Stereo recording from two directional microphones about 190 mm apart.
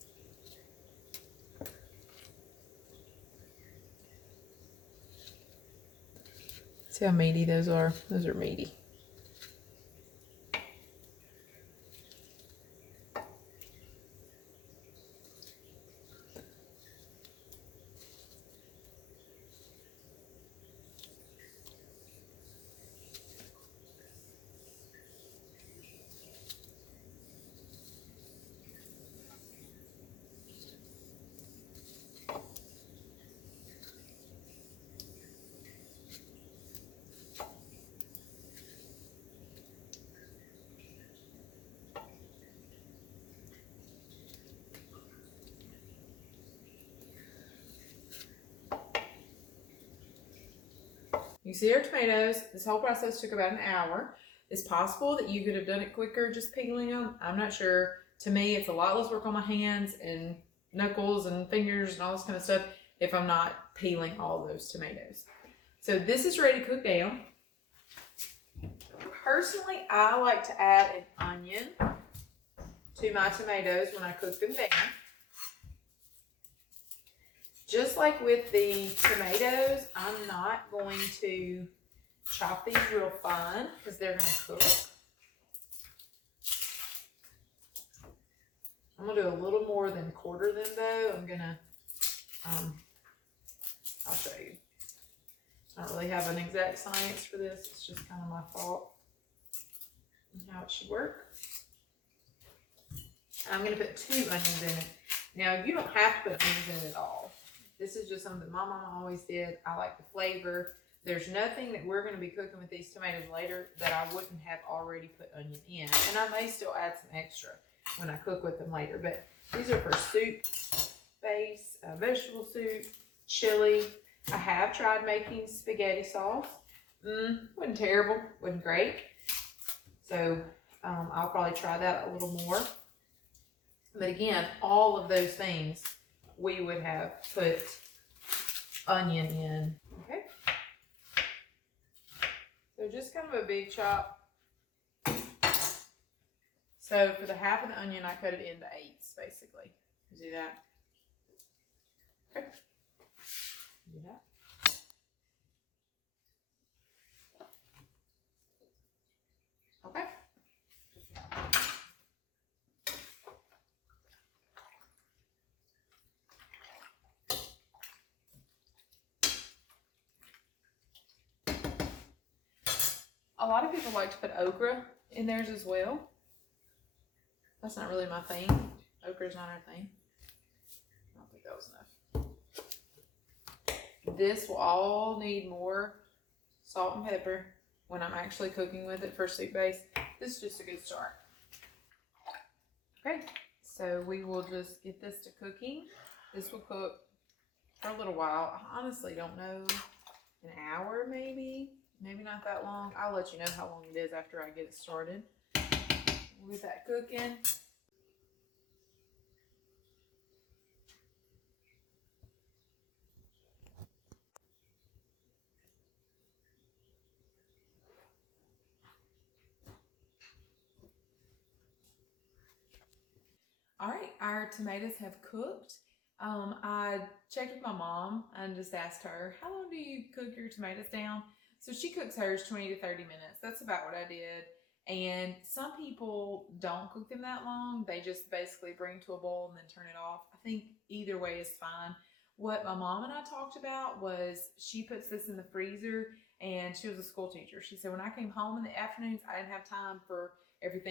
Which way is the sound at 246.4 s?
15° left (ahead or behind).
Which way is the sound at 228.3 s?
15° left (ahead or behind).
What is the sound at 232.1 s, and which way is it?
Speech, 15° left (ahead or behind).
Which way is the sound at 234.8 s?
15° left (ahead or behind).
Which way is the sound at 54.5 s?
20° left (ahead or behind).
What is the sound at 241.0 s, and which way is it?
Speech, 15° left (ahead or behind).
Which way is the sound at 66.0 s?
20° left (ahead or behind).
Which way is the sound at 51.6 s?
20° left (ahead or behind).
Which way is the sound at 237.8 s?
10° left (ahead or behind).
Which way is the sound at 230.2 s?
15° left (ahead or behind).